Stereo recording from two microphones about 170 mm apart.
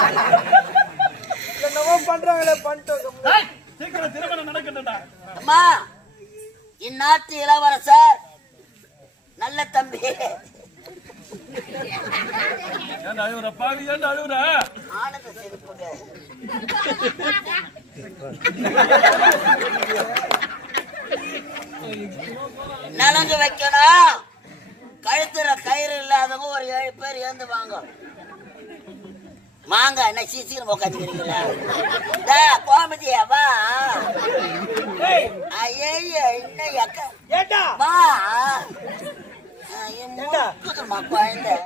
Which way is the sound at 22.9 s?
10° right (ahead or behind).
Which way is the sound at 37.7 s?
10° right (ahead or behind).